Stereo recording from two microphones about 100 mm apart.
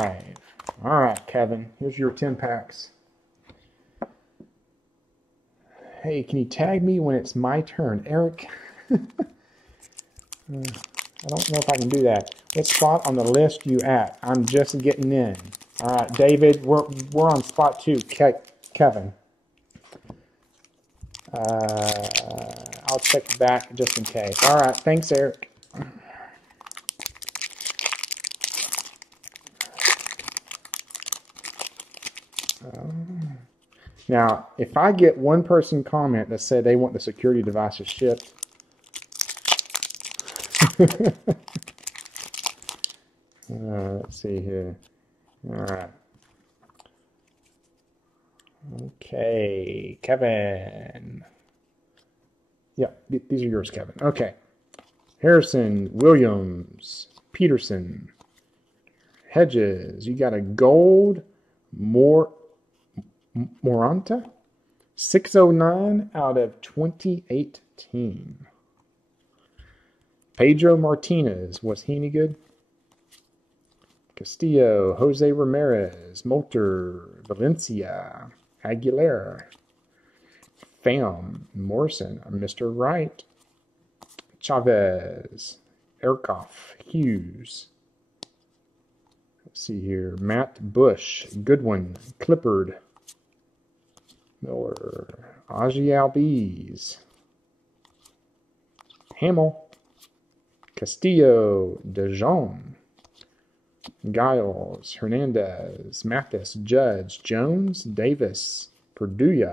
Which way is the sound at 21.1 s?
5° left (ahead or behind).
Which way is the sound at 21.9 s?
10° left (ahead or behind).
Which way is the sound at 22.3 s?
10° left (ahead or behind).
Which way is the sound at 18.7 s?
30° right (ahead or behind).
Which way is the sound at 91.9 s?
Centre (ahead or behind).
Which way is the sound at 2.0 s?
20° right (ahead or behind).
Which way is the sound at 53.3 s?
15° right (ahead or behind).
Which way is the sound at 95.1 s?
10° right (ahead or behind).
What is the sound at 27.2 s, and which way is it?
Crumpling, 10° left (ahead or behind).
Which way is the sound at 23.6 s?
10° left (ahead or behind).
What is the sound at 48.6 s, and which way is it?
Speech, 10° left (ahead or behind).